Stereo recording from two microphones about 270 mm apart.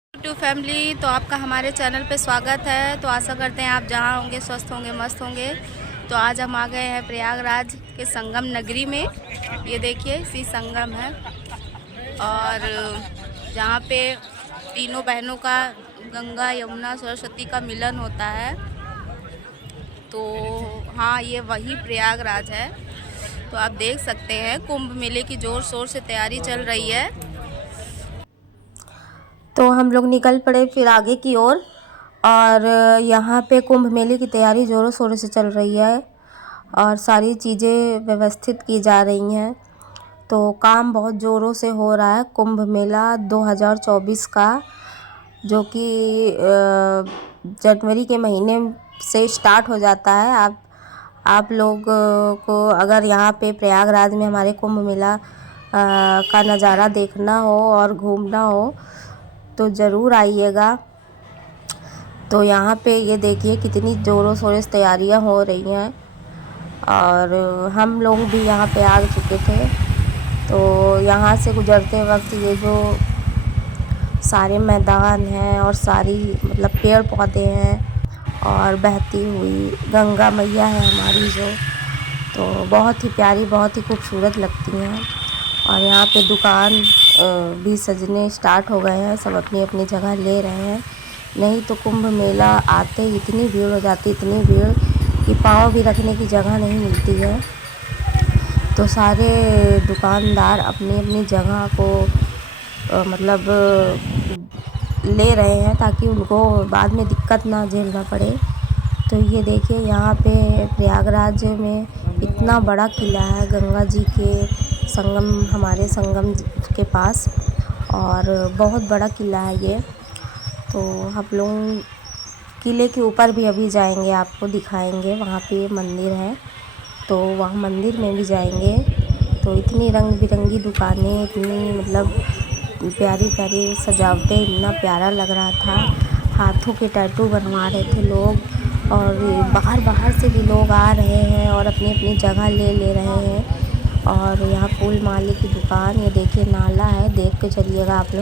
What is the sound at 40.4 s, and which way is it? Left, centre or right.
Speech, right.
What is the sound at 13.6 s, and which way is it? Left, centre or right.
A woman's voice, centre.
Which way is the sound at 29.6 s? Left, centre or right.
Right.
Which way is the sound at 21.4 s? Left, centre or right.
Centre.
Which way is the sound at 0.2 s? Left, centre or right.
Centre.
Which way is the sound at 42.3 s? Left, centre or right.
Right.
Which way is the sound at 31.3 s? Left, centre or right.
Right.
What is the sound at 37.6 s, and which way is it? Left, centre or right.
Speech, right.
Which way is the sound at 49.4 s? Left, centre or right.
Right.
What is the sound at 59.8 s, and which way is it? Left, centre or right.
A woman's voice, right.